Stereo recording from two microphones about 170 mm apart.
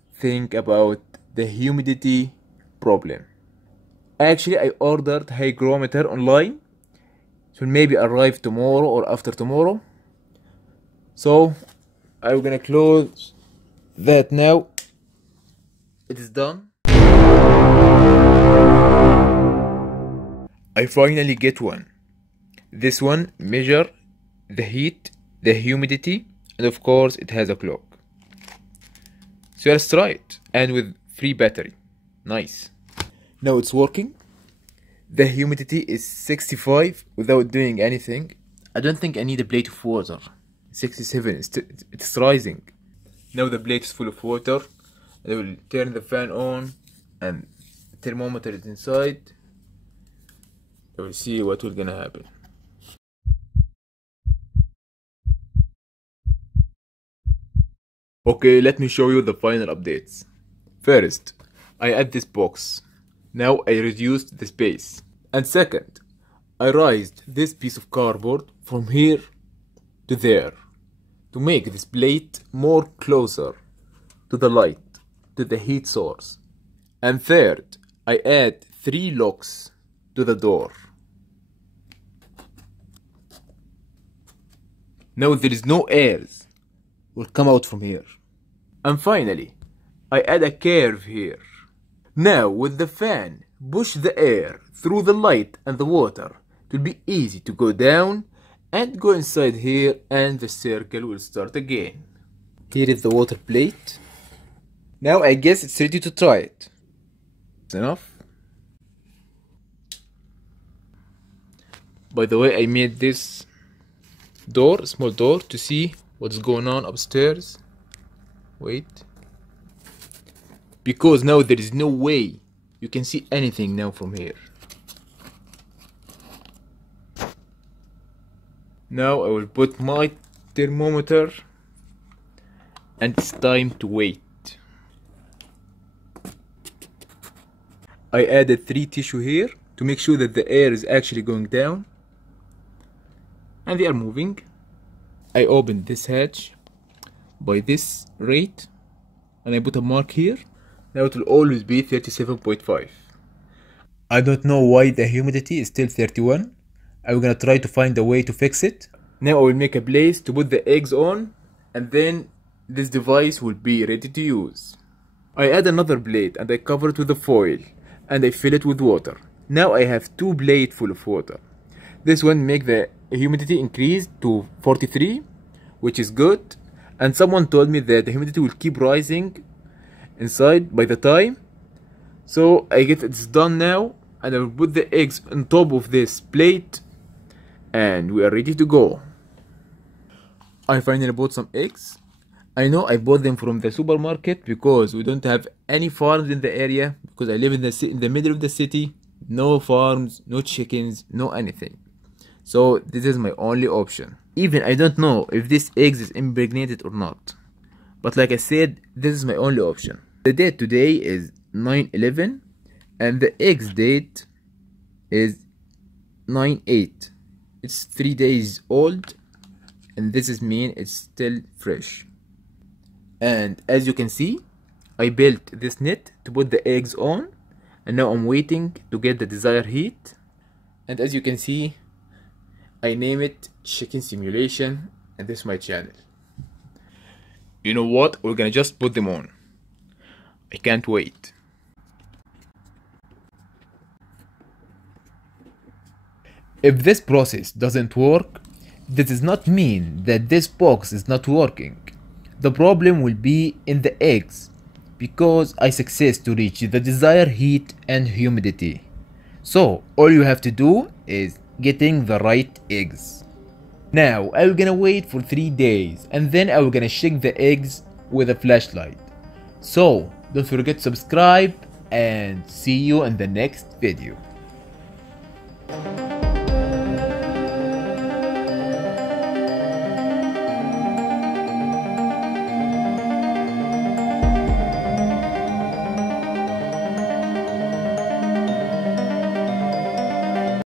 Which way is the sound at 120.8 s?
Centre (ahead or behind).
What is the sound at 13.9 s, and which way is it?
Speech, 40° left (ahead or behind).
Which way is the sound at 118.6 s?
5° right (ahead or behind).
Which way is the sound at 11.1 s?
20° right (ahead or behind).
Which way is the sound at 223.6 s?
20° right (ahead or behind).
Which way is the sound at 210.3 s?
10° right (ahead or behind).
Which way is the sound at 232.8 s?
20° right (ahead or behind).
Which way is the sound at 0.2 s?
15° right (ahead or behind).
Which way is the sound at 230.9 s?
30° right (ahead or behind).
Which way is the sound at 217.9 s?
15° right (ahead or behind).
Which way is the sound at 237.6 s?
10° left (ahead or behind).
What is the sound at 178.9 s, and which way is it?
Speech, 10° right (ahead or behind).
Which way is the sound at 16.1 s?
5° left (ahead or behind).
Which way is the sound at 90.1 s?
10° right (ahead or behind).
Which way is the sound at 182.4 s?
10° right (ahead or behind).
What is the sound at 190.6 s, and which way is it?
Speech, 20° right (ahead or behind).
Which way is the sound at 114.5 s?
Centre (ahead or behind).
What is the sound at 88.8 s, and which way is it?
Speech, 10° right (ahead or behind).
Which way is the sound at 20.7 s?
15° right (ahead or behind).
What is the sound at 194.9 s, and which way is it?
Speech, 35° right (ahead or behind).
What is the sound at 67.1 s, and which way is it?
Speech, 20° right (ahead or behind).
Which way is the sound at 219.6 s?
20° right (ahead or behind).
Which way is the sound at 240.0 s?
Centre (ahead or behind).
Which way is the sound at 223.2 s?
25° right (ahead or behind).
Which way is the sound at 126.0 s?
25° right (ahead or behind).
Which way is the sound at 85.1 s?
10° left (ahead or behind).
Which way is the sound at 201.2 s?
15° right (ahead or behind).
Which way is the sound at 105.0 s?
15° right (ahead or behind).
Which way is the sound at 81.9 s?
15° left (ahead or behind).